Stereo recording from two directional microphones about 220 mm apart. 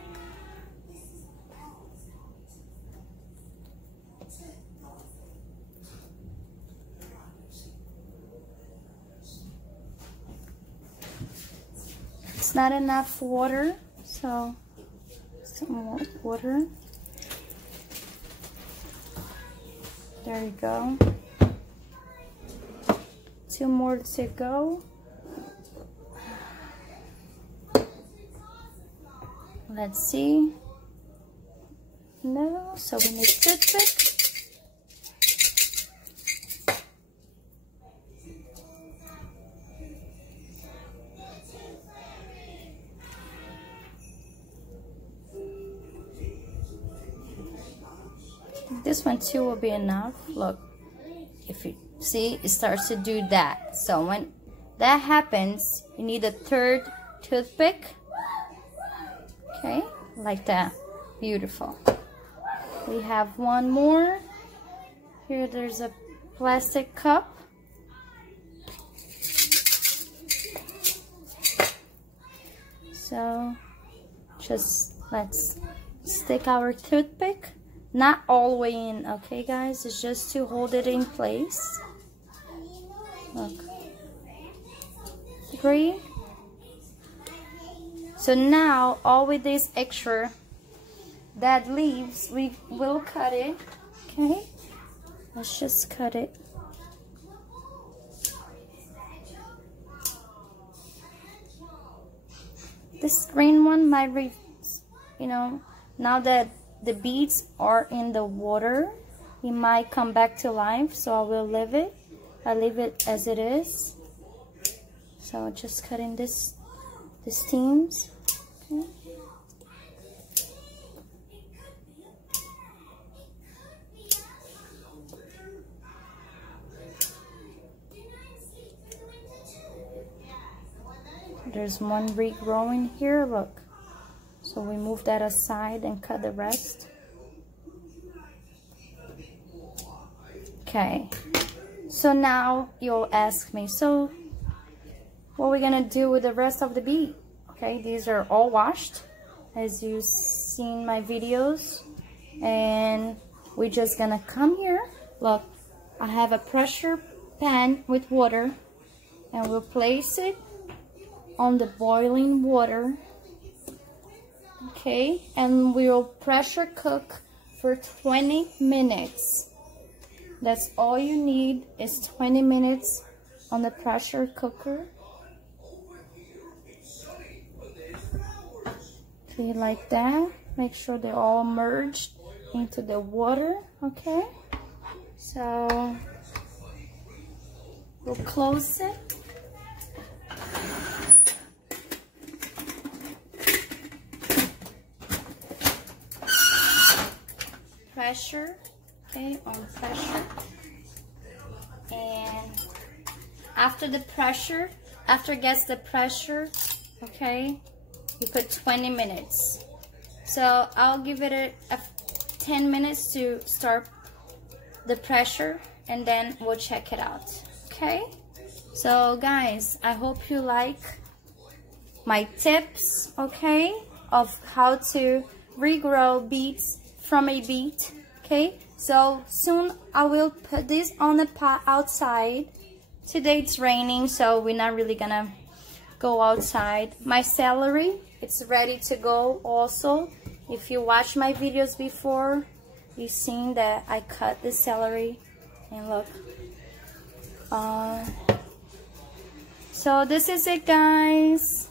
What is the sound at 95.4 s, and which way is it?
A woman's voice, 15° left (ahead or behind).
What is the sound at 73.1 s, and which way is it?
Speech, 10° left (ahead or behind).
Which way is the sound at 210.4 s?
25° left (ahead or behind).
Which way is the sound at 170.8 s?
25° right (ahead or behind).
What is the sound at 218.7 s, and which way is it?
A woman's voice, 30° left (ahead or behind).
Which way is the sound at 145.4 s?
15° right (ahead or behind).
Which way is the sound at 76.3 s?
5° right (ahead or behind).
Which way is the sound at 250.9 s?
10° left (ahead or behind).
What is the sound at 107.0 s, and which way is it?
A woman's voice, 25° left (ahead or behind).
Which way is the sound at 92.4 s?
Centre (ahead or behind).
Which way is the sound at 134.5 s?
10° left (ahead or behind).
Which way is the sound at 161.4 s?
20° right (ahead or behind).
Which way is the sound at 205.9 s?
25° left (ahead or behind).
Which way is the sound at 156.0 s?
25° right (ahead or behind).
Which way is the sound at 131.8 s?
10° left (ahead or behind).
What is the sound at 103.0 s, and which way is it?
A woman's voice, 10° left (ahead or behind).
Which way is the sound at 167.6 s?
30° right (ahead or behind).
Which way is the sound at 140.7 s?
10° left (ahead or behind).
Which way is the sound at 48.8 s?
Centre (ahead or behind).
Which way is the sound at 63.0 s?
5° left (ahead or behind).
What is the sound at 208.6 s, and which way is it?
A woman's voice, 25° left (ahead or behind).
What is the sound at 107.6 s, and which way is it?
A woman's voice, 10° left (ahead or behind).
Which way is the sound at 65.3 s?
10° left (ahead or behind).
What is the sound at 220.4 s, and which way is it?
Speech, 15° left (ahead or behind).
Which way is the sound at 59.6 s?
Centre (ahead or behind).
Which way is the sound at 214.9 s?
25° left (ahead or behind).